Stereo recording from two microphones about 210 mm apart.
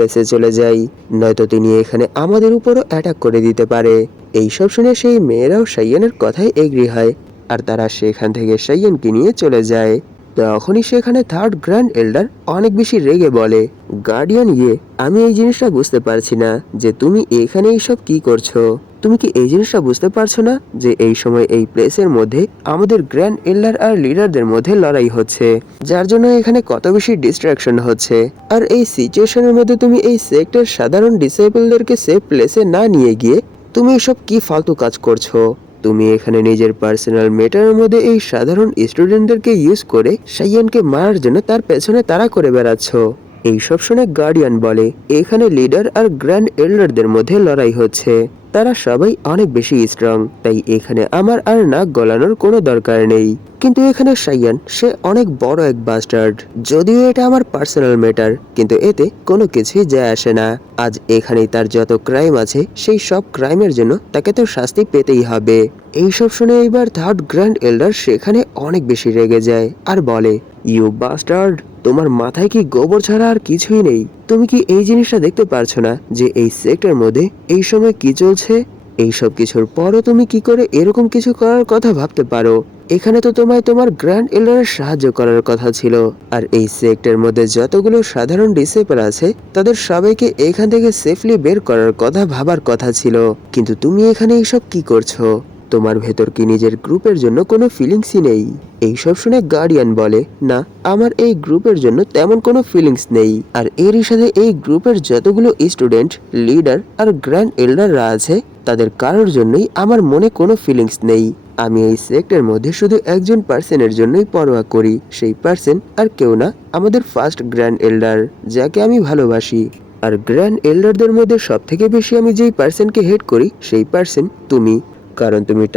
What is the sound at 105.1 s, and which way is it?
Speech, 5° right (ahead or behind).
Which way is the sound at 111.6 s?
5° left (ahead or behind).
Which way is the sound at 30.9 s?
15° right (ahead or behind).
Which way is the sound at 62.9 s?
Centre (ahead or behind).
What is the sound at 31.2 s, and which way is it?
Speech, 5° right (ahead or behind).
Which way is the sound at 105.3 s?
25° right (ahead or behind).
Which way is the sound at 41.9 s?
5° left (ahead or behind).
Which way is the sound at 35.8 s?
5° left (ahead or behind).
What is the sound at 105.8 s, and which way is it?
Speech, centre (ahead or behind).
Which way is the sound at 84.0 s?
Centre (ahead or behind).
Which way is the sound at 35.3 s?
20° right (ahead or behind).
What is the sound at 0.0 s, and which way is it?
Speech, centre (ahead or behind).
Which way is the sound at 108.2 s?
20° right (ahead or behind).